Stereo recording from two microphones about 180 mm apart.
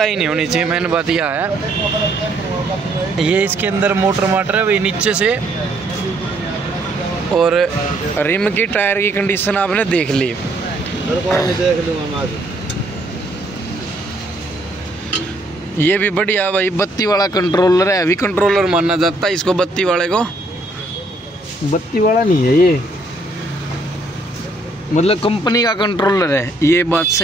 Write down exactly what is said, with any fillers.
ही नहीं होनी चाहिए, मैंने बात यह है। ये इसके अंदर मोटर माटर है वही नीचे से, और रिम की टायर की कंडीशन आपने देख ली। देख लूँगा ये भी बढ़िया भाई, बत्ती वाला कंट्रोलर है, हैवी कंट्रोलर माना जाता है इसको। बत्ती वाले को बत्ती वाला नहीं है ये, मतलब कंपनी का कंट्रोलर है, ये बात सही।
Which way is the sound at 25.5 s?
20° left (ahead or behind).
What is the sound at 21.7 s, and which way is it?
Speech, 50° left (ahead or behind).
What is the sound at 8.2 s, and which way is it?
Speech, 10° left (ahead or behind).